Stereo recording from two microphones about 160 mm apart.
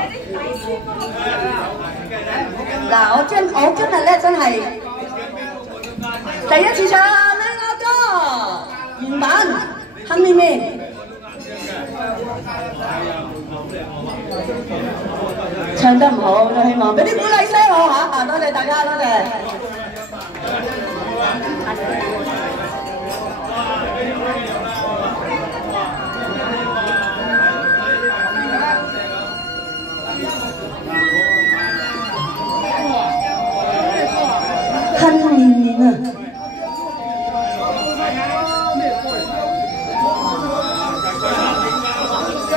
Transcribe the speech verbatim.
嗱，我真我今日咧真係第一次唱呢個歌原版黑面面。唱得唔好，都希望俾啲鼓勵聲我嚇，多謝大家，多謝。黑面面啊！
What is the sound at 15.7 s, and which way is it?
A woman's voice, 25° right (ahead or behind).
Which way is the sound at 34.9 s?
20° right (ahead or behind).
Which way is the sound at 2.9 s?
30° right (ahead or behind).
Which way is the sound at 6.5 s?
30° right (ahead or behind).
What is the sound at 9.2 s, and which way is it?
A woman's voice, 30° right (ahead or behind).